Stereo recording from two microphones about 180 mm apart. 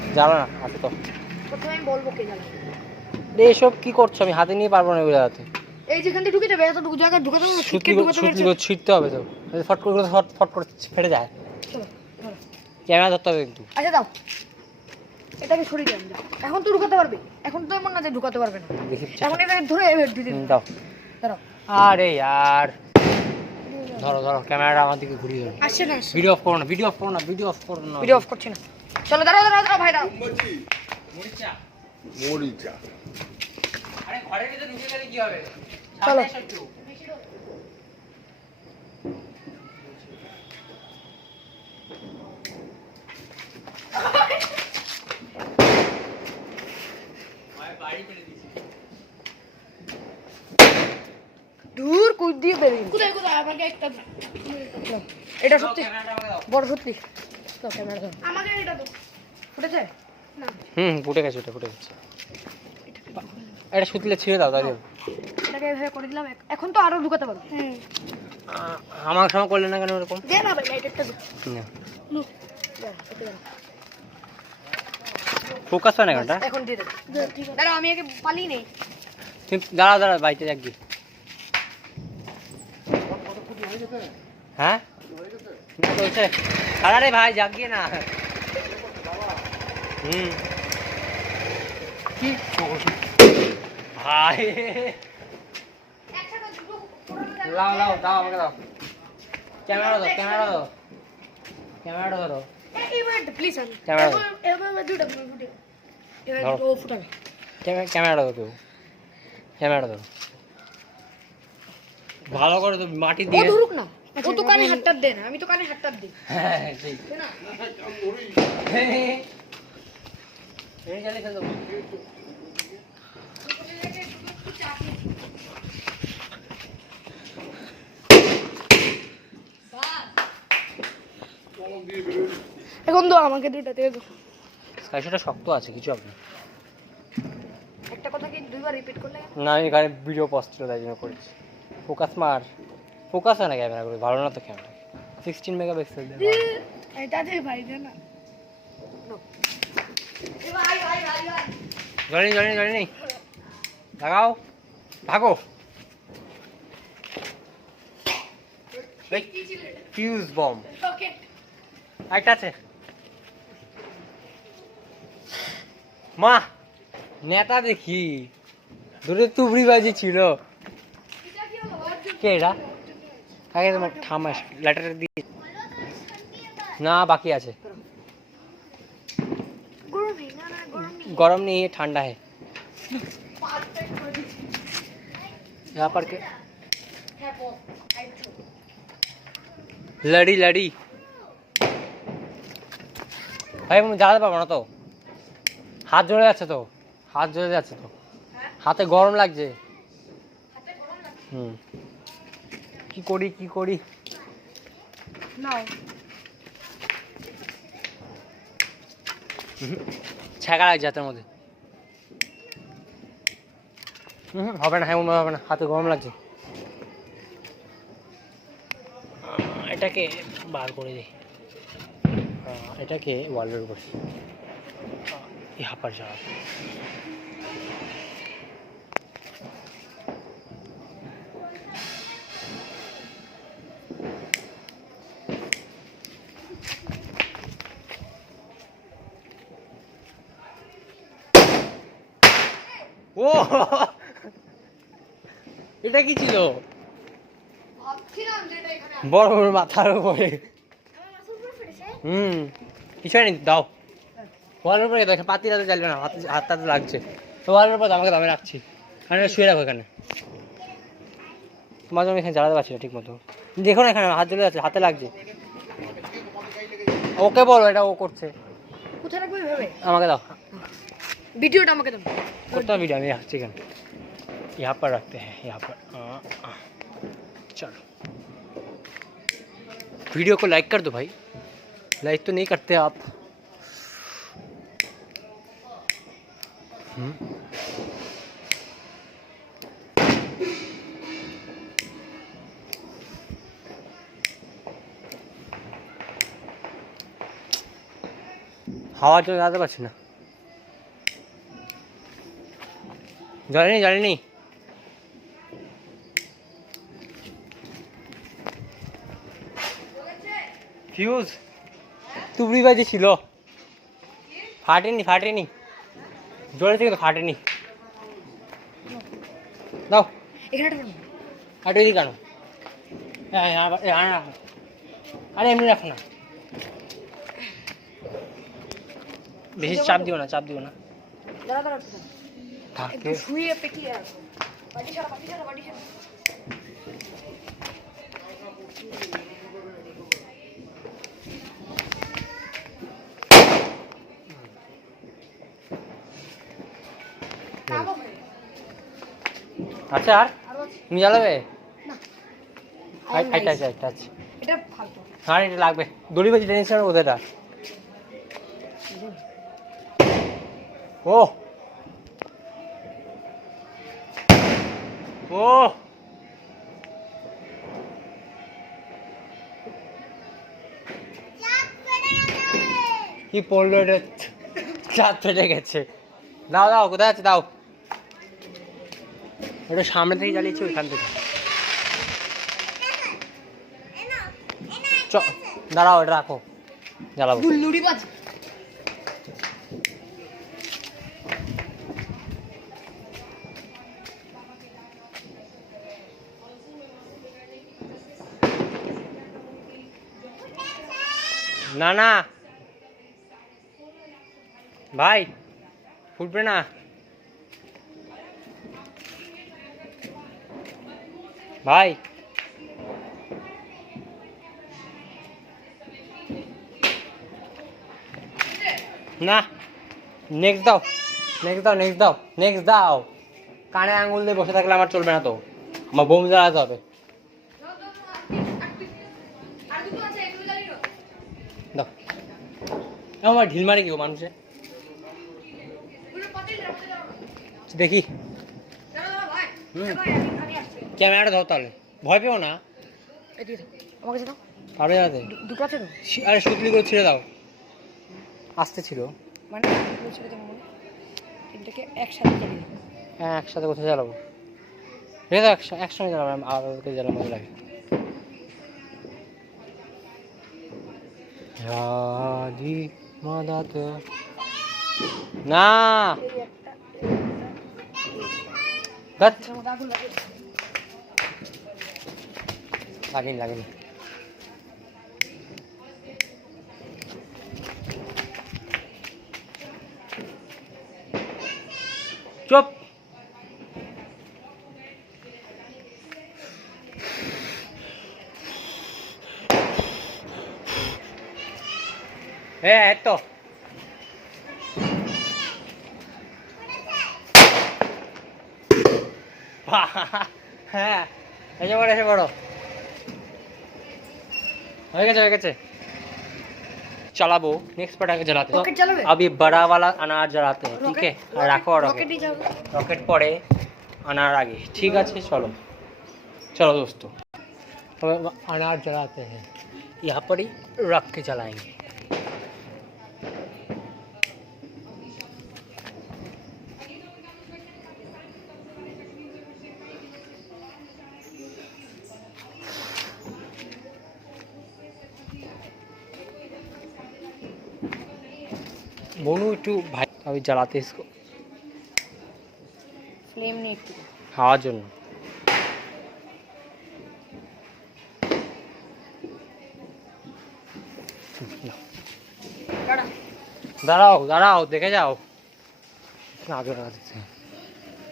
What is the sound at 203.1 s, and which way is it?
A man's voice, centre (ahead or behind).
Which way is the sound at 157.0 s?
15° right (ahead or behind).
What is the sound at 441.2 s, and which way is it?
Speech, 55° left (ahead or behind).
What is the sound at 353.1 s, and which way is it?
Speech, 5° right (ahead or behind).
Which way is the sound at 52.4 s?
30° left (ahead or behind).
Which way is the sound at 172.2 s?
30° left (ahead or behind).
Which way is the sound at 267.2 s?
Centre (ahead or behind).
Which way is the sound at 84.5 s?
15° left (ahead or behind).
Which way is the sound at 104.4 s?
65° left (ahead or behind).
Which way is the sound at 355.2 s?
5° right (ahead or behind).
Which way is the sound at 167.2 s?
25° left (ahead or behind).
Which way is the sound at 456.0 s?
15° right (ahead or behind).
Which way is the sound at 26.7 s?
10° right (ahead or behind).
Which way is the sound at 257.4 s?
30° left (ahead or behind).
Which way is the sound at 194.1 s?
5° right (ahead or behind).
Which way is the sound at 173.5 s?
10° right (ahead or behind).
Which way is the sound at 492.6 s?
10° left (ahead or behind).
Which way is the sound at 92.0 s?
20° left (ahead or behind).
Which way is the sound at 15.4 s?
15° right (ahead or behind).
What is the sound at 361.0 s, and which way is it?
A man's voice, 15° right (ahead or behind).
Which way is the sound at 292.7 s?
20° right (ahead or behind).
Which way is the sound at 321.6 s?
30° left (ahead or behind).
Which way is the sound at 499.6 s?
5° left (ahead or behind).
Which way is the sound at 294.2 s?
Centre (ahead or behind).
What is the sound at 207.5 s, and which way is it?
Run, 60° left (ahead or behind).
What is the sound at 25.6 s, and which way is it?
Speech, 60° left (ahead or behind).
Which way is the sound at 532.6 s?
20° right (ahead or behind).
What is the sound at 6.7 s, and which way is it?
A woman's voice, 25° left (ahead or behind).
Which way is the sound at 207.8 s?
60° left (ahead or behind).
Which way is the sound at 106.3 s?
60° left (ahead or behind).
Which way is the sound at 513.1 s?
Centre (ahead or behind).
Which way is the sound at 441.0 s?
35° left (ahead or behind).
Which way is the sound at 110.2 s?
25° left (ahead or behind).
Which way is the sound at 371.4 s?
25° left (ahead or behind).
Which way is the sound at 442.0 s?
40° left (ahead or behind).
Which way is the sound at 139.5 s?
10° left (ahead or behind).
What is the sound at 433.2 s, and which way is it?
A man's voice, 35° left (ahead or behind).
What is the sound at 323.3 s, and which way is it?
Speech, 35° left (ahead or behind).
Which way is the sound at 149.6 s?
55° left (ahead or behind).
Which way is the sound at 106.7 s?
35° left (ahead or behind).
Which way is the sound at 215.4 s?
10° left (ahead or behind).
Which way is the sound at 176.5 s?
5° right (ahead or behind).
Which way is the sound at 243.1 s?
5° left (ahead or behind).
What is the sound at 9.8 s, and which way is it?
A woman's voice, 20° right (ahead or behind).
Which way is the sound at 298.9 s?
15° right (ahead or behind).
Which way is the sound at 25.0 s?
45° left (ahead or behind).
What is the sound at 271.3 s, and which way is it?
Speech, 55° left (ahead or behind).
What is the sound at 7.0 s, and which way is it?
Speech, 45° left (ahead or behind).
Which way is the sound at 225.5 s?
10° left (ahead or behind).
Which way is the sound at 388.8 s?
70° left (ahead or behind).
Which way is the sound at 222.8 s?
30° left (ahead or behind).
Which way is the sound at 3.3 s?
10° right (ahead or behind).